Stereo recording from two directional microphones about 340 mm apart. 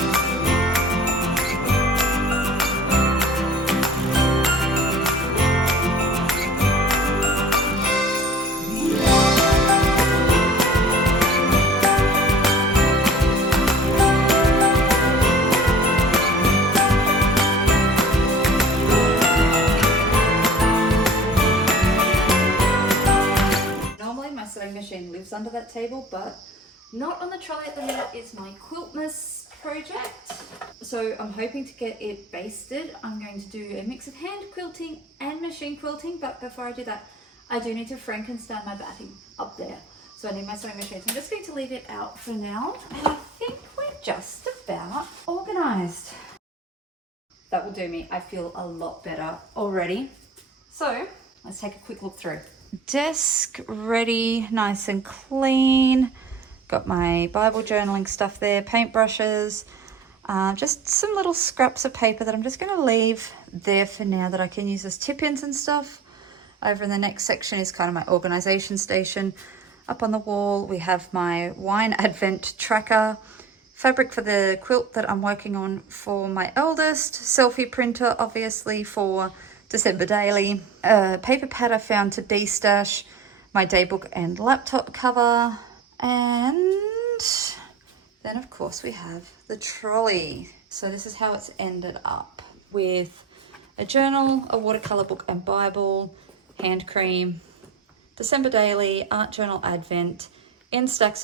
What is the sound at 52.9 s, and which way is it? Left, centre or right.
Speech, centre.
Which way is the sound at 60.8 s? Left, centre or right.
Centre.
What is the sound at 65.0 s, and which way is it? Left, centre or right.
Speech, centre.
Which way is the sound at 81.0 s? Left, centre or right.
Centre.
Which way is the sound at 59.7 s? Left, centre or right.
Centre.